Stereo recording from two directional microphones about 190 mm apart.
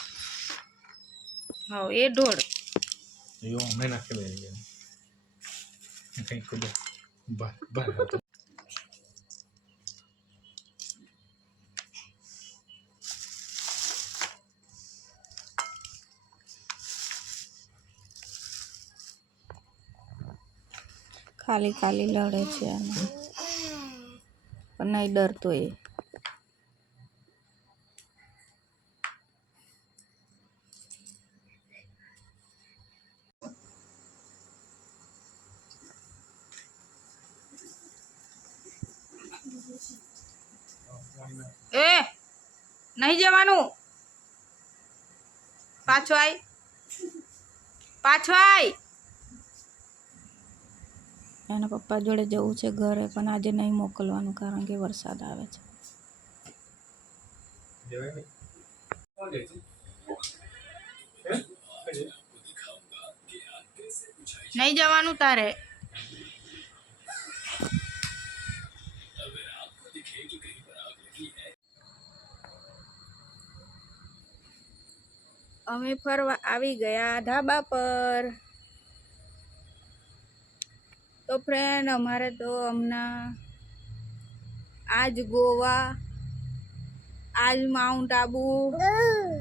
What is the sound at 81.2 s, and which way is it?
Speech, 10° left (ahead or behind).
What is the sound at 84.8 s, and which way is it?
Speech, 10° left (ahead or behind).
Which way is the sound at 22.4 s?
25° right (ahead or behind).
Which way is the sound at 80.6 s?
10° left (ahead or behind).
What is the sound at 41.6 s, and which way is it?
Cricket, centre (ahead or behind).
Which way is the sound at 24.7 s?
20° right (ahead or behind).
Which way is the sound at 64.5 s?
Centre (ahead or behind).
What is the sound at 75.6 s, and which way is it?
Speech, 10° left (ahead or behind).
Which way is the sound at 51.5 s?
20° right (ahead or behind).